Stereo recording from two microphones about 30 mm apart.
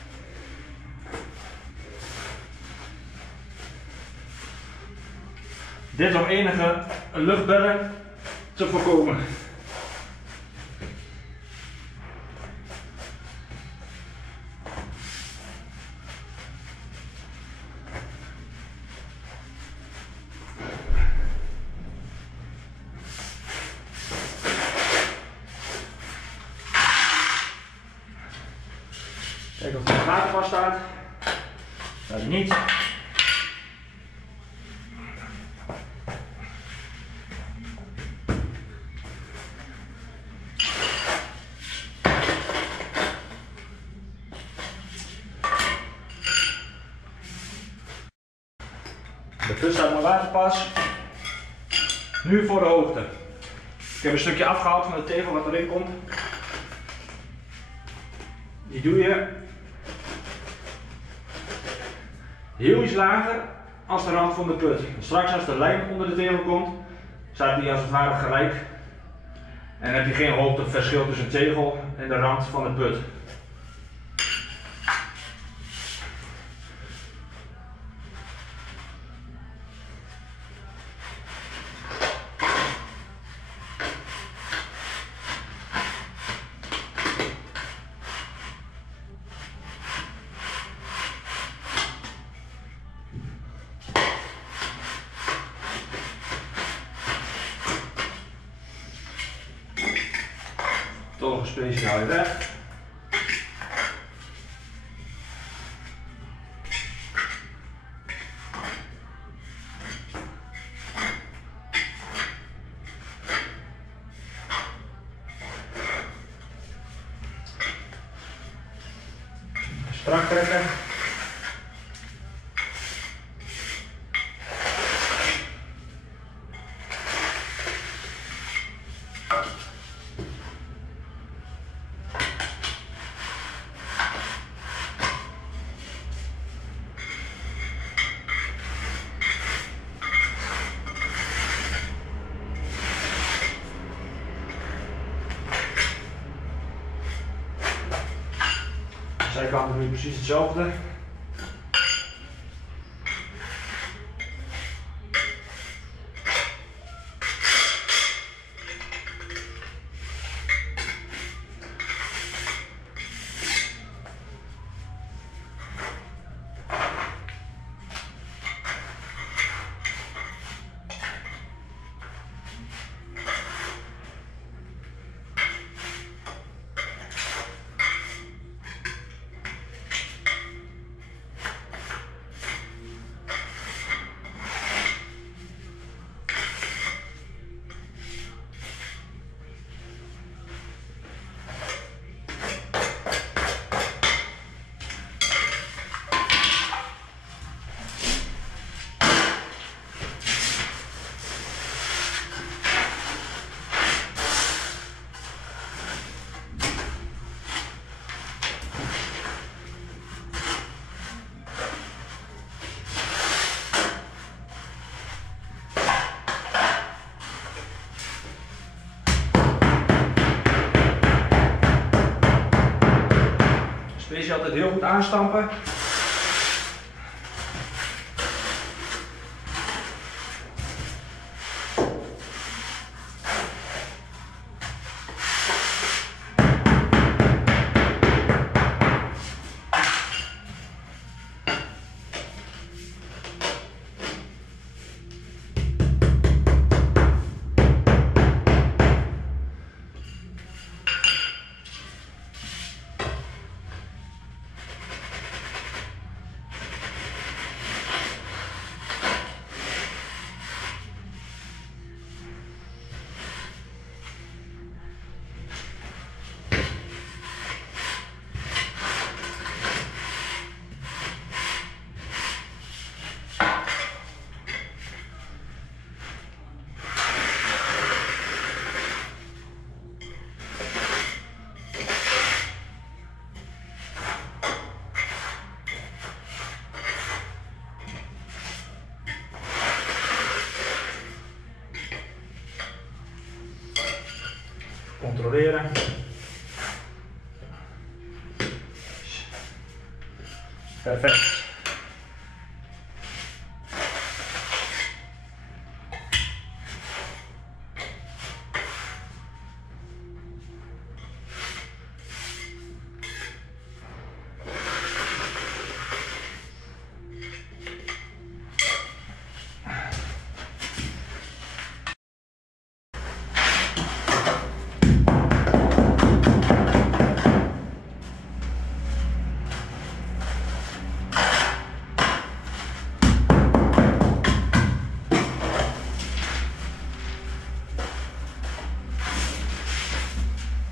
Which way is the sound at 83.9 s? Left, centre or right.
Left.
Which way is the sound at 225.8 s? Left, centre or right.
Left.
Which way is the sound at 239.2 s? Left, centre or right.
Left.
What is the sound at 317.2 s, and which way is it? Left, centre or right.
Dishes, left.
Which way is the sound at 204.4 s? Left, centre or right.
Left.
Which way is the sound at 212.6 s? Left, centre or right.
Left.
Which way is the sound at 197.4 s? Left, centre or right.
Left.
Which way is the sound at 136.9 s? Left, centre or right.
Left.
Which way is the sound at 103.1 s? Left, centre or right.
Left.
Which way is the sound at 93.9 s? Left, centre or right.
Left.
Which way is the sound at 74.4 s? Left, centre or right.
Left.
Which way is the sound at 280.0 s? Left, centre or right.
Left.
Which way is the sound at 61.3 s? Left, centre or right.
Left.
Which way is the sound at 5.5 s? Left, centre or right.
Left.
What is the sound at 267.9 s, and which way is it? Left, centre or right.
Rub, left.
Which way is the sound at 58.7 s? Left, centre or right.
Left.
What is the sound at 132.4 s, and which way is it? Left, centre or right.
Rub, left.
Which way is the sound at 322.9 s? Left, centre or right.
Left.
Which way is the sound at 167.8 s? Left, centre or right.
Left.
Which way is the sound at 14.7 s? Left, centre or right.
Left.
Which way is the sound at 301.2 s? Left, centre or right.
Left.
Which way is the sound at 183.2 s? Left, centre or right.
Left.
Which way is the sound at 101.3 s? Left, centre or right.
Left.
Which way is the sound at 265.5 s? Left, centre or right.
Left.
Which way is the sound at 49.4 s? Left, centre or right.
Left.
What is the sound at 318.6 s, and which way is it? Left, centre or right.
Tick-tock, left.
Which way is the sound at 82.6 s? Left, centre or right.
Left.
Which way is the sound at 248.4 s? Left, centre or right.
Left.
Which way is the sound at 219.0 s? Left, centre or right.
Left.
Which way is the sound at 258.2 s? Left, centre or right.
Centre.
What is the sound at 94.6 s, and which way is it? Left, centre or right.
Wood, left.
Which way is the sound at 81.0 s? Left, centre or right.
Left.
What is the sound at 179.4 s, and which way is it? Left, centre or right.
Music, left.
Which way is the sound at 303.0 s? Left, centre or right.
Left.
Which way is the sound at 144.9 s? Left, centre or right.
Centre.